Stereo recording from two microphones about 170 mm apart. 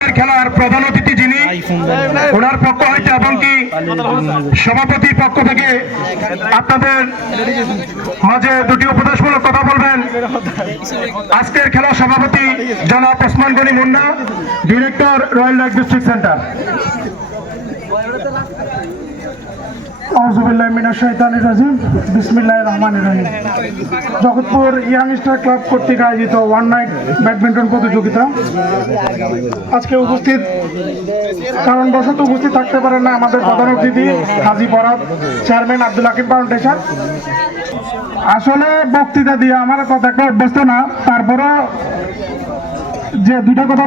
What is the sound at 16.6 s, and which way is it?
Speech, 65° left (ahead or behind).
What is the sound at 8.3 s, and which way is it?
A man's voice, 75° right (ahead or behind).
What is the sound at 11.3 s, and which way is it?
A man's voice, 75° right (ahead or behind).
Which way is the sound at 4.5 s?
65° right (ahead or behind).